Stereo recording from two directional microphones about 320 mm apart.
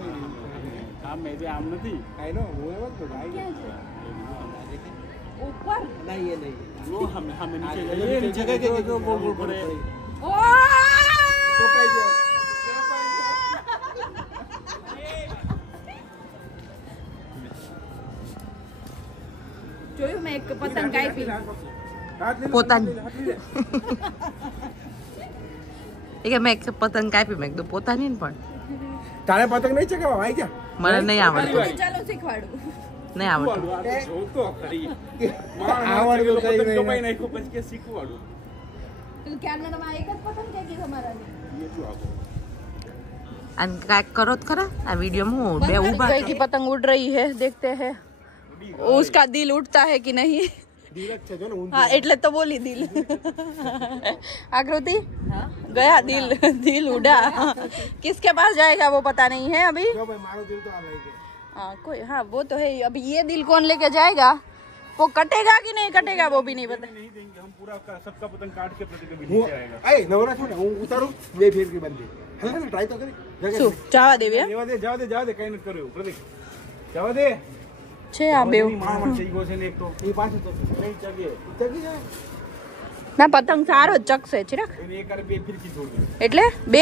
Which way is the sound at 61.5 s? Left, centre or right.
Centre.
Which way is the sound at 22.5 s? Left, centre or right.
Centre.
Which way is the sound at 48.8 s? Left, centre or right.
Left.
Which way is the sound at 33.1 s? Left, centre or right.
Centre.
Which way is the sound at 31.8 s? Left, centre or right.
Left.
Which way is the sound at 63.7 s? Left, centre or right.
Centre.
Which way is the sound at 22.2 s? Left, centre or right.
Centre.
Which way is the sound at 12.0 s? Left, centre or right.
Right.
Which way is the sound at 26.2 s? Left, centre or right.
Centre.